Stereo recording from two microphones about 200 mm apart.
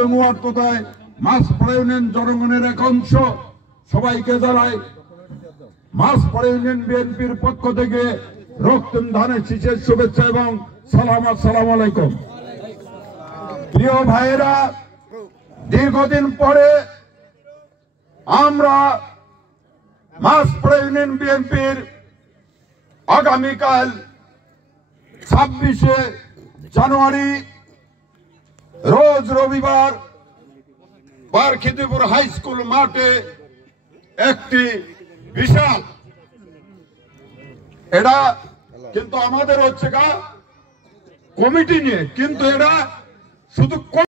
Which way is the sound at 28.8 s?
25° right (ahead or behind).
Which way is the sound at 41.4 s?
55° left (ahead or behind).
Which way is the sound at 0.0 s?
40° left (ahead or behind).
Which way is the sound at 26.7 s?
20° left (ahead or behind).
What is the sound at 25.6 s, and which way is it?
A man's voice, 30° left (ahead or behind).